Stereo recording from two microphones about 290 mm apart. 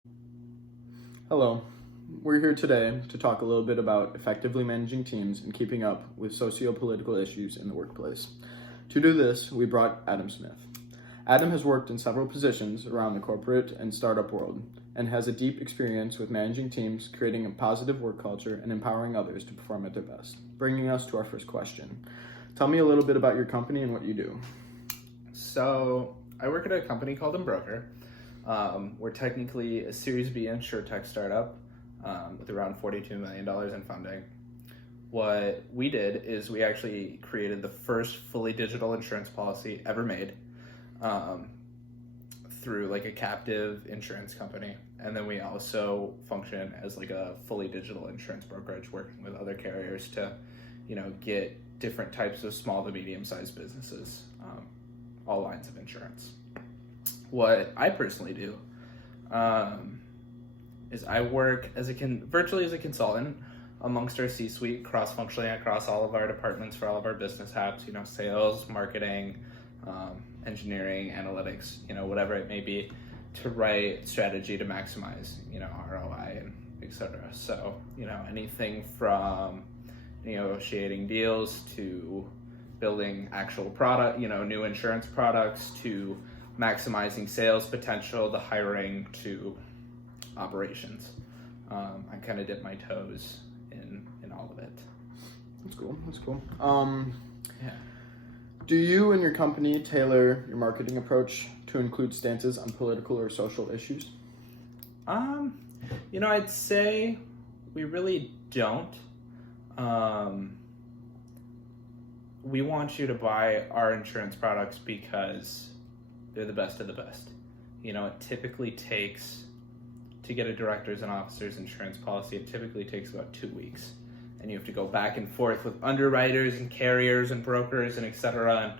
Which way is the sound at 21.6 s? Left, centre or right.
Centre.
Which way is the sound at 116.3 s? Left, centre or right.
Centre.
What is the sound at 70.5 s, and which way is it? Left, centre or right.
Speech, centre.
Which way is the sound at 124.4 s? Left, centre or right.
Centre.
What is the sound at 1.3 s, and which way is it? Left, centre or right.
Speech, centre.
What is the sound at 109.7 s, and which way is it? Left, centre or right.
Speech, centre.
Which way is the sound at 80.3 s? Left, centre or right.
Centre.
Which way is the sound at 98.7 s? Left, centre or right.
Centre.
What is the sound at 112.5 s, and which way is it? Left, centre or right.
Speech, centre.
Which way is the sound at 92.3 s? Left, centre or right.
Centre.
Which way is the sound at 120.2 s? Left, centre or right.
Centre.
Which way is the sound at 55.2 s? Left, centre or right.
Centre.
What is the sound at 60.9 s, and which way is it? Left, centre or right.
Speech, centre.